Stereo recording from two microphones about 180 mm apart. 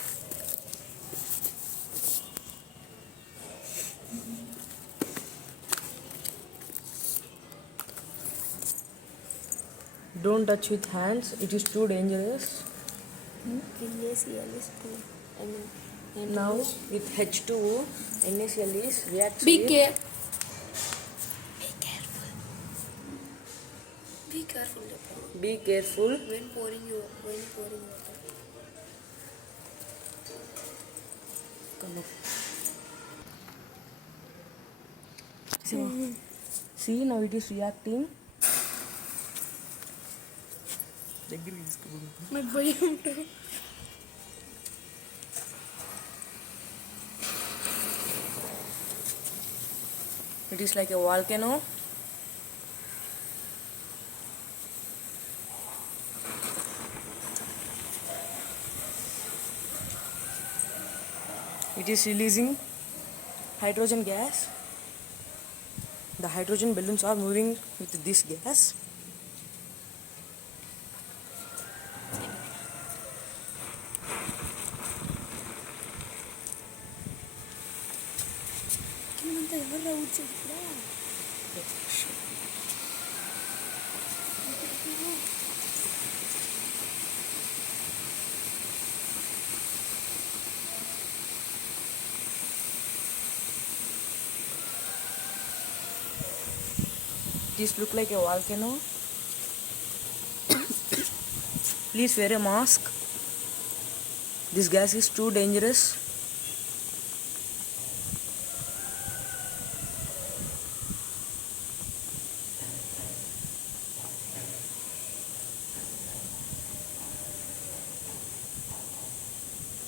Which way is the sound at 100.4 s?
20° left (ahead or behind).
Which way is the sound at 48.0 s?
20° right (ahead or behind).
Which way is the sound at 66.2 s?
15° left (ahead or behind).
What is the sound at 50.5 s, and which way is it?
Speech, 15° left (ahead or behind).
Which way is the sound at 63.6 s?
30° left (ahead or behind).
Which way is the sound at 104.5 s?
15° left (ahead or behind).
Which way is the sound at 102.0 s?
5° left (ahead or behind).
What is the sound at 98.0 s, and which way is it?
Speech, 25° left (ahead or behind).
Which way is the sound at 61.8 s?
5° left (ahead or behind).